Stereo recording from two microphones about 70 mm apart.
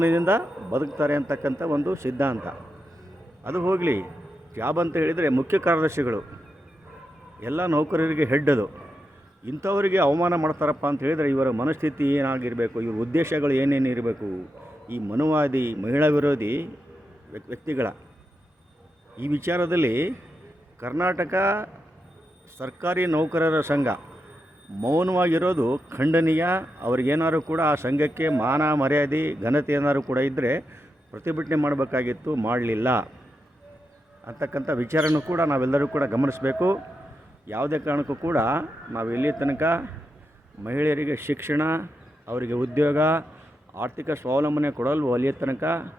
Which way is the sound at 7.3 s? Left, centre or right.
Right.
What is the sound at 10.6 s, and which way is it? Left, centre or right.
Speech, right.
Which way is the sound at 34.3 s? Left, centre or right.
Right.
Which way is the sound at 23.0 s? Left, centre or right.
Right.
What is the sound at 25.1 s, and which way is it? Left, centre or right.
Speech, right.